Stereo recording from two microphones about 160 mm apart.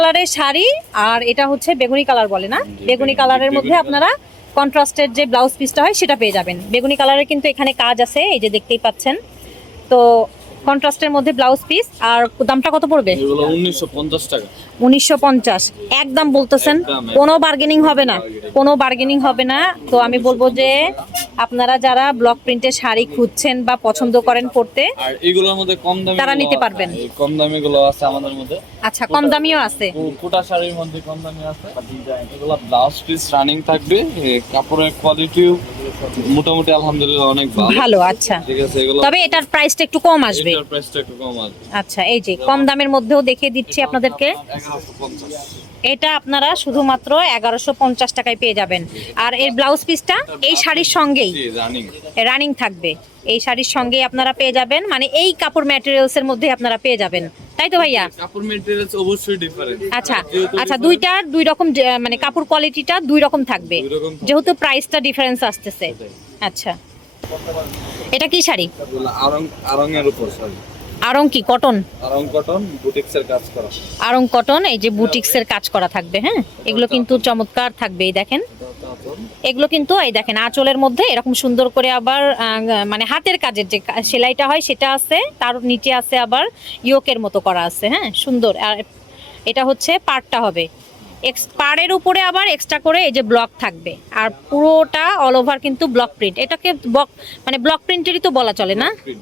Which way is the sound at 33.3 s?
45° right (ahead or behind).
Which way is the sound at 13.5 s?
45° right (ahead or behind).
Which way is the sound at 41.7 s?
Centre (ahead or behind).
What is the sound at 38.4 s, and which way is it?
Speech, 45° right (ahead or behind).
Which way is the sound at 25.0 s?
75° right (ahead or behind).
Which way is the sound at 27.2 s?
55° right (ahead or behind).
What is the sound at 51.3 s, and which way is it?
A man's voice, 50° right (ahead or behind).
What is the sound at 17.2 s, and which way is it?
Speech, 5° right (ahead or behind).